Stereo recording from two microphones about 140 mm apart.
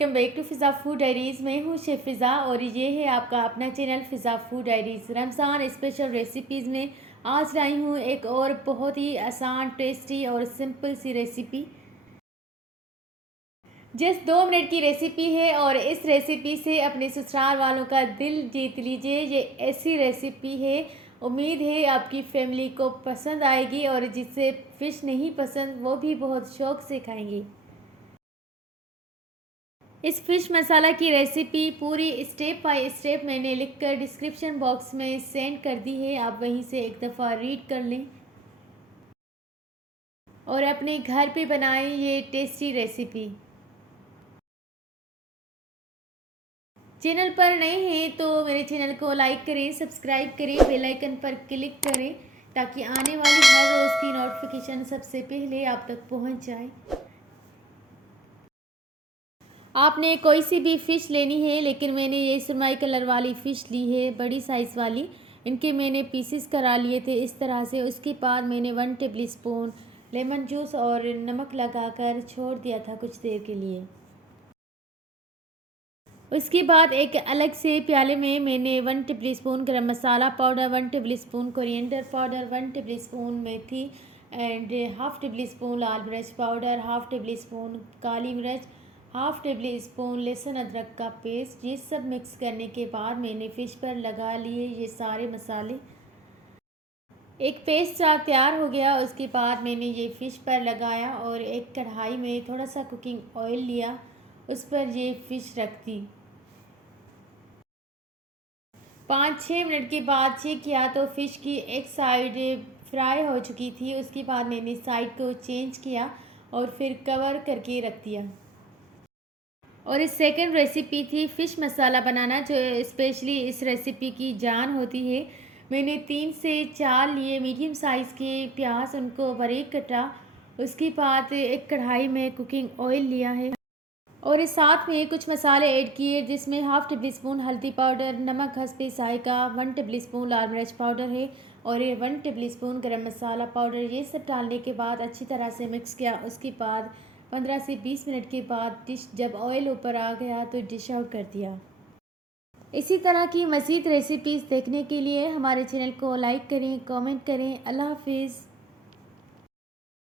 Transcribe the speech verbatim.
Welcome back to Fiza food diaries. मैं हूँ chef फ़िज़ा और ये है आपका अपना चैनल फ़िज़ा food diaries. Ramzan special recipes में आज लाई हूँ एक और बहुत ही आसान, टेस्टी और सिंपल सी रेसिपी। जस्ट दो मिनट की रेसिपी है और इस रेसिपी से अपने ससुराल वालों का दिल जीत लीजिए। ये ऐसी रेसिपी है, उम्मीद है आपकी फैमिली को पसंद आएगी और जिसे फ़िश नहीं पसंद वो भी बहुत शौक़ से खाएंगी। इस फ़िश मसाला की रेसिपी पूरी स्टेप बाय स्टेप मैंने लिखकर डिस्क्रिप्शन बॉक्स में सेंड कर दी है, आप वहीं से एक दफ़ा रीड कर लें और अपने घर पे बनाएं ये टेस्टी रेसिपी। चैनल पर नए हैं तो मेरे चैनल को लाइक करें, सब्सक्राइब करें, बेल आइकन पर क्लिक करें ताकि आने वाली हर रोज़ की नोटिफिकेशन सबसे पहले आप तक पहुंच जाए। आपने कोई सी भी फ़िश लेनी है, लेकिन मैंने ये सुरमई कलर वाली फ़िश ली है, बड़ी साइज़ वाली। इनके मैंने पीसेस करा लिए थे इस तरह से। उसके बाद मैंने one table spoon lemon juice और नमक लगाकर छोड़ दिया था कुछ देर के लिए। उसके बाद एक अलग से प्याले में मैंने वन टेबल स्पून गरम मसाला powder, one table spoon coriander powder, one table spoon methi and half table spoon लाल मिर्च पाउडर, हाफ़ टेबल स्पून काली मिर्च, हाफ़ टेबल स्पून लहसुन अदरक का पेस्ट, ये सब मिक्स करने के बाद मैंने फ़िश पर लगा लिए ये सारे मसाले। एक पेस्ट तैयार हो गया। उसके बाद मैंने ये फ़िश पर लगाया और एक कढ़ाई में थोड़ा सा कुकिंग ऑयल लिया, उस पर ये फ़िश रख दी। पाँच छः मिनट के बाद चेक किया तो फ़िश की एक साइड फ्राई हो चुकी थी। उसके बाद मैंने साइड को चेंज किया और फिर कवर करके रख दिया। और इस सेकंड रेसिपी थी फ़िश मसाला बनाना, जो स्पेशली इस रेसिपी की जान होती है। मैंने तीन से चार लिए मीडियम साइज़ के प्याज, उनको बारीक कटा। उसके बाद एक कढ़ाई में कुकिंग ऑयल लिया है और इस साथ में कुछ मसाले ऐड किए, जिसमें हाफ़ टेबल स्पून हल्दी पाउडर, नमक हस्बे जायका, वन टेबल स्पून लाल मिर्च पाउडर है और ये वन टेबल स्पून गरम मसाला पाउडर। ये सब डालने के बाद अच्छी तरह से मिक्स किया। उसके बाद पंद्रह से बीस मिनट के बाद डिश जब ऑयल ऊपर आ गया तो डिश आउट कर दिया। इसी तरह की मज़ीद रेसिपीज़ देखने के लिए हमारे चैनल को लाइक करें, कमेंट करें। अल्लाह हाफिज़।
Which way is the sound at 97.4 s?
45° right (ahead or behind).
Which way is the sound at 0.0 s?
45° right (ahead or behind).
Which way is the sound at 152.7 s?
30° right (ahead or behind).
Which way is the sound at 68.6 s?
40° right (ahead or behind).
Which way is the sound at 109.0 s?
50° right (ahead or behind).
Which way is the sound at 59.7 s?
40° right (ahead or behind).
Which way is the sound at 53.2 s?
Centre (ahead or behind).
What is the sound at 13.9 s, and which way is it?
A woman's voice, 45° right (ahead or behind).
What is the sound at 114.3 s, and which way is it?
A woman's voice, 50° right (ahead or behind).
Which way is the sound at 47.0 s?
45° right (ahead or behind).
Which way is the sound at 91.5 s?
50° right (ahead or behind).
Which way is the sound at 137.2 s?
40° right (ahead or behind).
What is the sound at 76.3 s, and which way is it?
A woman's voice, 45° right (ahead or behind).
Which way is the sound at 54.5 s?
55° right (ahead or behind).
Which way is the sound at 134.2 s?
40° right (ahead or behind).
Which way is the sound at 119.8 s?
50° right (ahead or behind).